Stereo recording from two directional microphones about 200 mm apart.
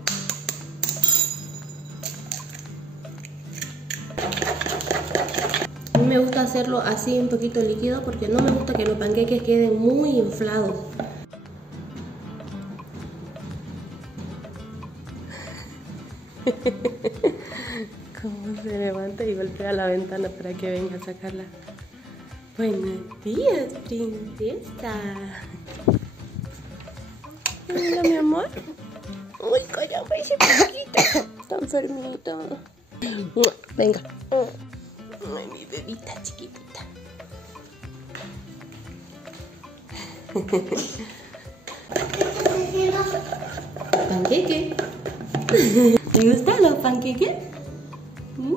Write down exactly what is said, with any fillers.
A mí me gusta hacerlo así un poquito líquido porque no me gusta que los panqueques queden muy inflados. Cómo se levanta y golpea la ventana para que venga a sacarla. Buenos días, princesa. Hola, mi amor. Uy, cállame ese poquito. Está enfermito. Venga. Ay, mi bebita chiquitita. ¿Panqueque? ¿Te gustan los panqueques? ¿Mm?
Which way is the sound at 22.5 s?
Centre (ahead or behind).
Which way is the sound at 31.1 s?
Centre (ahead or behind).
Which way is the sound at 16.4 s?
20° left (ahead or behind).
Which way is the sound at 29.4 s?
15° left (ahead or behind).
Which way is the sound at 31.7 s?
20° left (ahead or behind).